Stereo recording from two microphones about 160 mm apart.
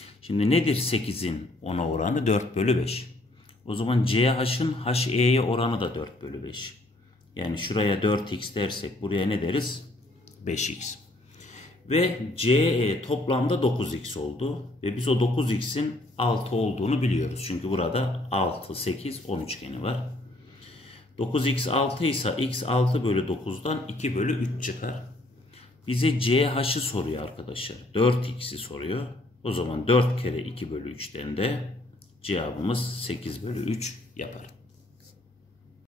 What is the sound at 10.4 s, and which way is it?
Speech, 45° left (ahead or behind).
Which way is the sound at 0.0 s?
35° left (ahead or behind).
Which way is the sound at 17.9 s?
40° left (ahead or behind).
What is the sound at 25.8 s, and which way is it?
Speech, 35° left (ahead or behind).